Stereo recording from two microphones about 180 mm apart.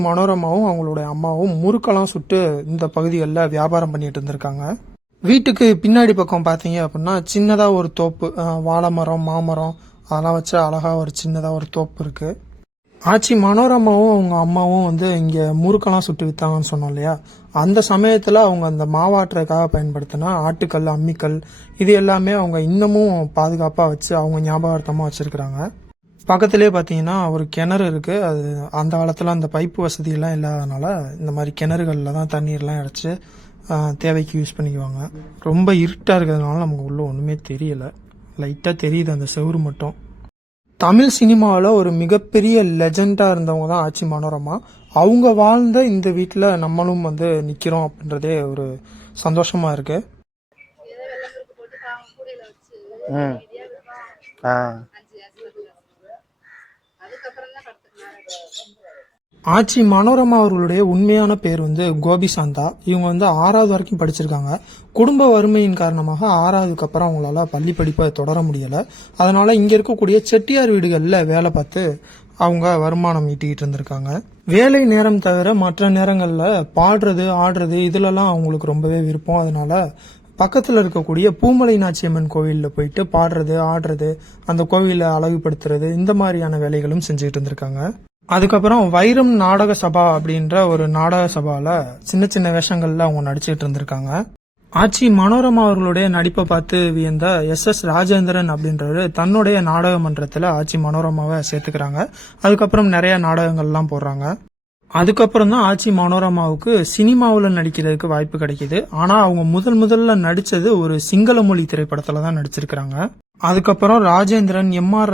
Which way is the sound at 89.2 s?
15° left (ahead or behind).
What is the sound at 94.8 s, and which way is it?
Speech, 5° right (ahead or behind).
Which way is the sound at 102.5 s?
10° left (ahead or behind).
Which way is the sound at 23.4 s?
15° left (ahead or behind).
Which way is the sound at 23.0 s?
25° left (ahead or behind).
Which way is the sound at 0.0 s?
15° left (ahead or behind).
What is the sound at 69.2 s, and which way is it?
A man's voice, 25° left (ahead or behind).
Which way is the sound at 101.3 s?
10° right (ahead or behind).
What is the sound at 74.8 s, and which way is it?
A man's voice, 15° left (ahead or behind).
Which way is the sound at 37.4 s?
10° right (ahead or behind).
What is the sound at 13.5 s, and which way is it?
Speech, 20° left (ahead or behind).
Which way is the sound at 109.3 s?
20° left (ahead or behind).